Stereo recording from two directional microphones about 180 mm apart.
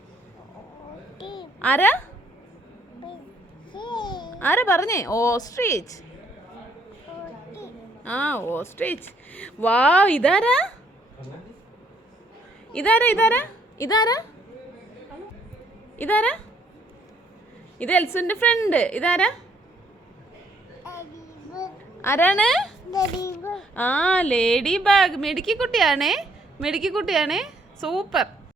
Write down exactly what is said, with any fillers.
ആരാ ആരാ പറഞ്ഞേ? ഓസ്ട്രിച്ച്. ആ ഓസ്ട്രിച്ച്. വാ, ഇതാരാ ഇതാരാ ഇതാരാ ഇതാരാ ഇതാരാ ഇത് എൽസുന്റെ ഫ്രണ്ട്. ഇതാരാ ആരാണ്? ആ ലേഡി ബാഗ്. മിടുക്കി കുട്ടിയാണേ, മിടുക്കി കുട്ടിയാണേ. സൂപ്പർ.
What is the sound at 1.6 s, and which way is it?
Speech, 10° left (ahead or behind).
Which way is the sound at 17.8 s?
10° left (ahead or behind).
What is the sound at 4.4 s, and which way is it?
Speech, 10° left (ahead or behind).